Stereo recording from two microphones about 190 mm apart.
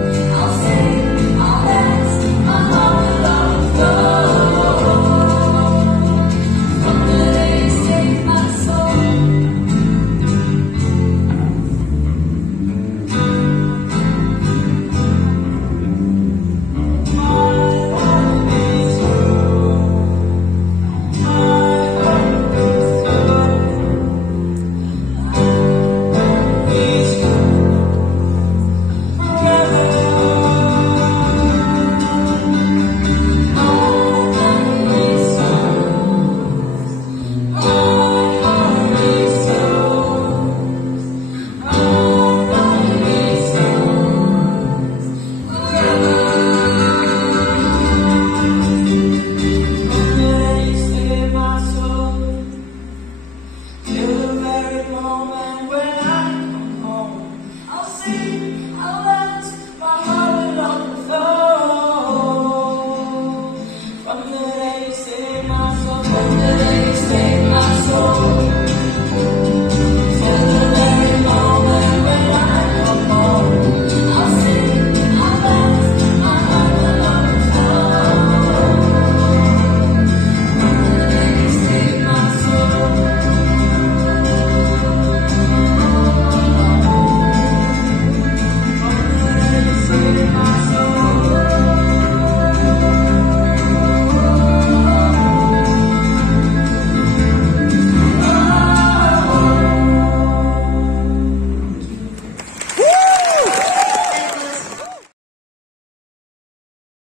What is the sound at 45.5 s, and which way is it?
Music, 50° right (ahead or behind).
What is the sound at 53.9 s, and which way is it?
Music, 40° right (ahead or behind).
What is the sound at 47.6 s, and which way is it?
Music, 40° right (ahead or behind).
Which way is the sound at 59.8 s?
40° right (ahead or behind).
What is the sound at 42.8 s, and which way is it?
Music, 40° right (ahead or behind).